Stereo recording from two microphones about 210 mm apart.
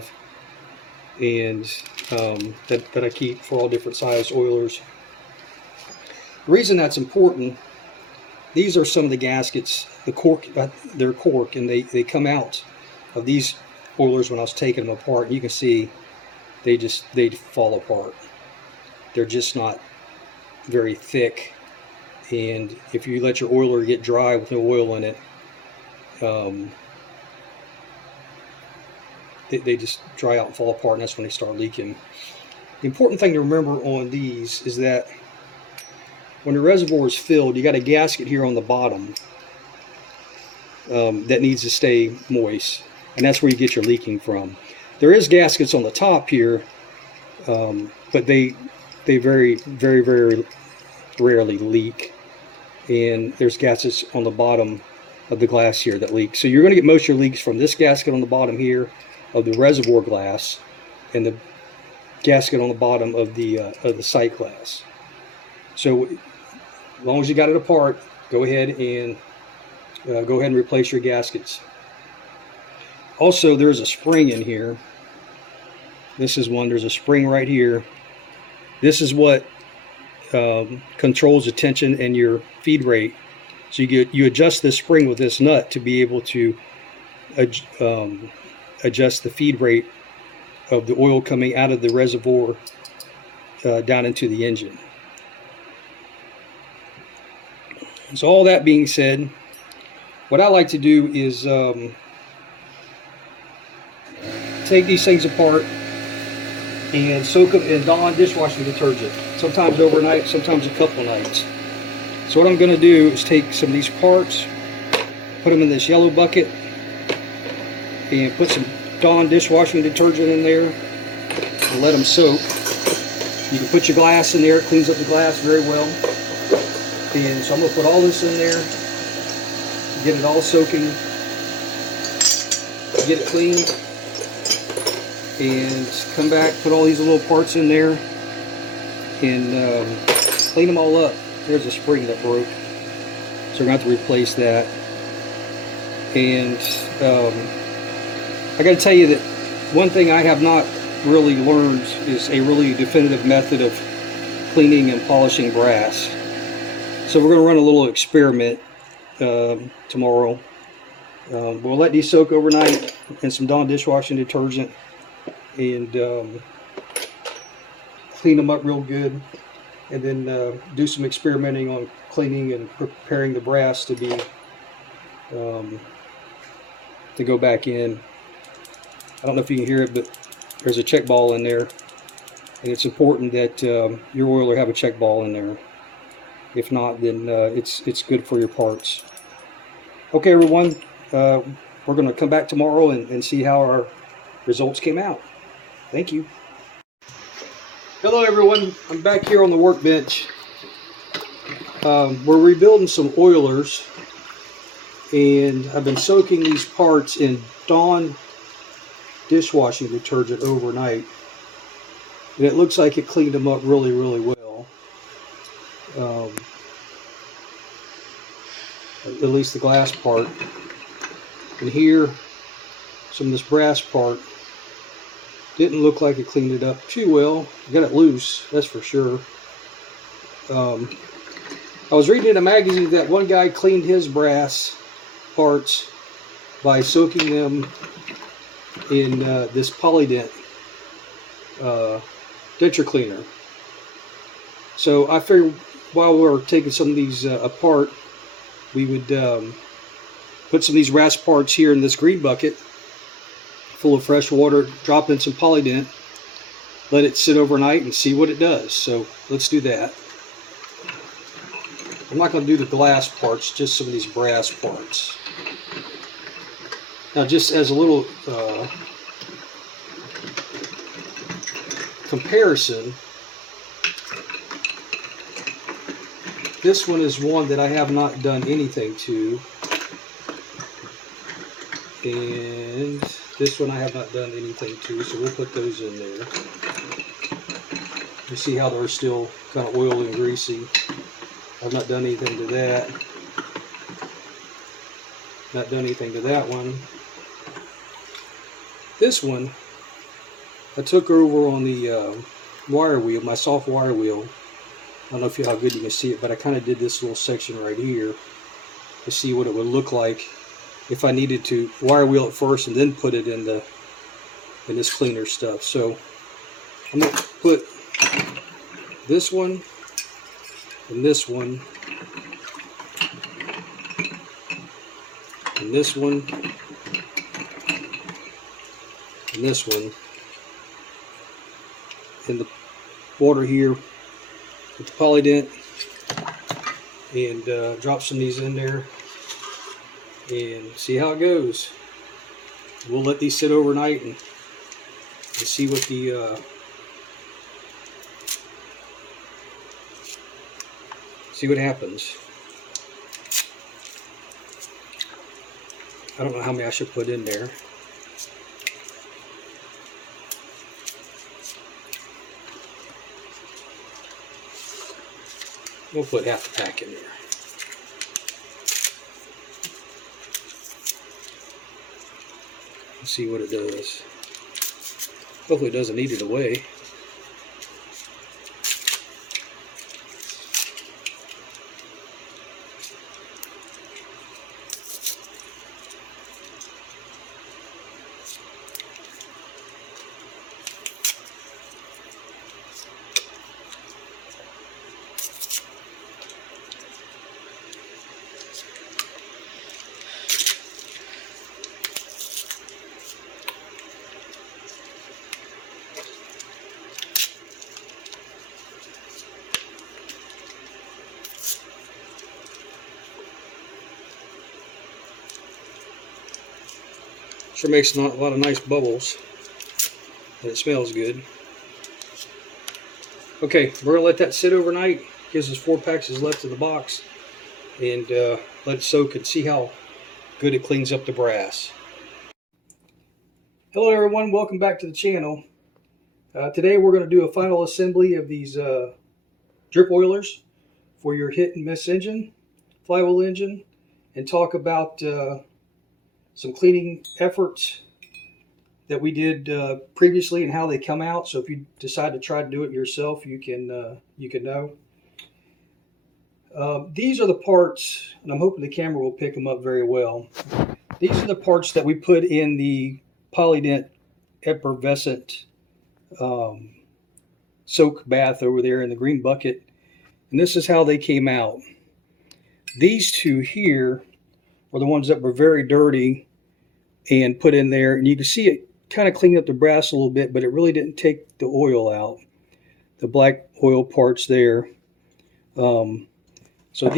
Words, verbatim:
and um, that, that I keep for all different sized oilers. The reason that's important, these are some of the gaskets, the cork, uh, they're cork, and they, they come out of these oilers when I was taking them apart, and you can see they just, they fall apart. They're just not very thick, and if you let your oiler get dry with no oil in it, um, they, they just dry out and fall apart, and that's when they start leaking. The important thing to remember on these is that when the reservoir is filled, you got a gasket here on the bottom um, that needs to stay moist, and that's where you get your leaking from. There is gaskets on the top here, um, but they they very very very rarely leak, and there's gaskets on the bottom of the glass here that leak. So you're going to get most of your leaks from this gasket on the bottom here of the reservoir glass, and the gasket on the bottom of the uh, of the sight glass. So as long as you got it apart, go ahead and uh, go ahead and replace your gaskets. Also, there's a spring in here. This is one. There's a spring right here. This is what um, controls the tension and your feed rate. So you get you adjust this spring with this nut to be able to ad, um, adjust the feed rate of the oil coming out of the reservoir uh, down into the engine. So all that being said, what I like to do is um, take these things apart and soak them in Dawn dishwashing detergent. Sometimes overnight, sometimes a couple nights. So what I'm going to do is take some of these parts, put them in this yellow bucket, and put some Dawn dishwashing detergent in there and let them soak. You can put your glass in there, it cleans up the glass very well. And so I'm going to put all this in there, get it all soaking, get it clean, and come back, put all these little parts in there, and um, clean them all up. There's a spring that broke, so we're going to have to replace that. And um, I got to tell you that one thing I have not really learned is a really definitive method of cleaning and polishing brass. So we're going to run a little experiment um, tomorrow. Um, we'll let these soak overnight in some Dawn dishwashing detergent and um, clean them up real good, and then uh, do some experimenting on cleaning and preparing the brass to be um, to go back in. I don't know if you can hear it, but there's a check ball in there, and it's important that um, your oiler have a check ball in there. If not, then uh, it's it's good for your parts. Okay, everyone, uh, we're going to come back tomorrow and, and see how our results came out. Thank you. Hello, everyone. I'm back here on the workbench. Um, we're rebuilding some oilers, and I've been soaking these parts in Dawn dishwashing detergent overnight, and it looks like it cleaned them up really, really well. Um, at least the glass part, and here some of this brass part didn't look like it cleaned it up too well. I got it loose, that's for sure. um, I was reading in a magazine that one guy cleaned his brass parts by soaking them in uh, this Polydent uh, denture cleaner. So I figured while we were taking some of these uh, apart, we would um, Put some of these rasp parts here in this green bucket full of fresh water, drop in some Polydent, let it sit overnight and see what it does. So let's do that. I'm not going to do the glass parts, just some of these brass parts. Now, just as a little uh, comparison, this one is one that I have not done anything to, and this one I have not done anything to, so we'll put those in there. You see how they're still kind of oily and greasy. I've not done anything to that. Not done anything to that one. This one, I took over on the uh, wire wheel, my soft wire wheel. I don't know if you, how good you can see it, but I kind of did this little section right here to see what it would look like if I needed to wire wheel it first and then put it in the in this cleaner stuff. So I'm going to put this one and this one and this one and this one in the water here with the Polydent, and uh, drop some of these in there and see how it goes. We'll let these sit overnight and, and see what the uh, see what happens. I don't know how many I should put in there. We'll put half the pack in there. Let's see what it does. Hopefully it doesn't eat it away. Sure makes a lot of nice bubbles, and it smells good. Okay, we're going to let that sit overnight. Gives us four packs left of the box, and uh, let it soak and see how good it cleans up the brass. Hello everyone, welcome back to the channel. Uh, today we're going to do a final assembly of these uh, drip oilers for your hit and miss engine, flywheel engine, and talk about uh, some cleaning efforts that we did uh, previously and how they come out. So if you decide to try to do it yourself, you can uh, you can know. Uh, these are the parts, and I'm hoping the camera will pick them up very well. These are the parts that we put in the Polydent effervescent um, soak bath over there in the green bucket, and this is how they came out. These two here are the ones that were very dirty and put in there, and you can see it kind of cleaned up the brass a little bit, but it really didn't take the oil out, the black oil parts there. Um,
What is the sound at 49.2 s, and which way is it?
Speech, 45° left (ahead or behind).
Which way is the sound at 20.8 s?
55° left (ahead or behind).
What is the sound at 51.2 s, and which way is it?
Speech, 55° left (ahead or behind).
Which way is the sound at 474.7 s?
40° left (ahead or behind).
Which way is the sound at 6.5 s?
55° left (ahead or behind).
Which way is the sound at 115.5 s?
60° left (ahead or behind).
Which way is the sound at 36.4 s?
55° left (ahead or behind).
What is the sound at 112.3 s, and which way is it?
Speech, 55° left (ahead or behind).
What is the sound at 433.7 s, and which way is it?
Speech, 35° left (ahead or behind).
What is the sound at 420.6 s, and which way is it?
Speech, 50° left (ahead or behind).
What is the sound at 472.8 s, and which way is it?
Speech, 70° left (ahead or behind).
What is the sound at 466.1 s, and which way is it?
Speech, 40° left (ahead or behind).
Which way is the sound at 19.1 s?
55° left (ahead or behind).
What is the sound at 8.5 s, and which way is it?
Speech, 50° left (ahead or behind).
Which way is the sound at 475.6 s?
50° left (ahead or behind).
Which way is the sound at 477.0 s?
70° left (ahead or behind).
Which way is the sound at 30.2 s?
55° left (ahead or behind).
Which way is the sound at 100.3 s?
55° left (ahead or behind).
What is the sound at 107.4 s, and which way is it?
Speech, 40° left (ahead or behind).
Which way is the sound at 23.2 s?
55° left (ahead or behind).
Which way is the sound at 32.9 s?
55° left (ahead or behind).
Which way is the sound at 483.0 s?
60° left (ahead or behind).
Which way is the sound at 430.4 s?
55° left (ahead or behind).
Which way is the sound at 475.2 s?
25° left (ahead or behind).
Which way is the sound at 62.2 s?
50° left (ahead or behind).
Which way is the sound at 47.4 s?
55° left (ahead or behind).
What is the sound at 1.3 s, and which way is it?
Speech, 60° left (ahead or behind).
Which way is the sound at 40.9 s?
55° left (ahead or behind).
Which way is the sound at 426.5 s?
45° left (ahead or behind).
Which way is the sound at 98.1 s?
60° left (ahead or behind).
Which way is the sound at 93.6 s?
60° left (ahead or behind).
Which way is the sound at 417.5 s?
55° left (ahead or behind).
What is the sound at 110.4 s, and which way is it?
Speech, 55° left (ahead or behind).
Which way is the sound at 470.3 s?
55° left (ahead or behind).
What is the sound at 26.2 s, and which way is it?
Speech, 55° left (ahead or behind).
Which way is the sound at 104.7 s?
55° left (ahead or behind).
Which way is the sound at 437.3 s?
30° left (ahead or behind).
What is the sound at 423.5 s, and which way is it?
Speech, 45° left (ahead or behind).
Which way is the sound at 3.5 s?
40° left (ahead or behind).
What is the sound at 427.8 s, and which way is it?
Speech, 50° left (ahead or behind).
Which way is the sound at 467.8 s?
50° left (ahead or behind).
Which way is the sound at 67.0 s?
50° left (ahead or behind).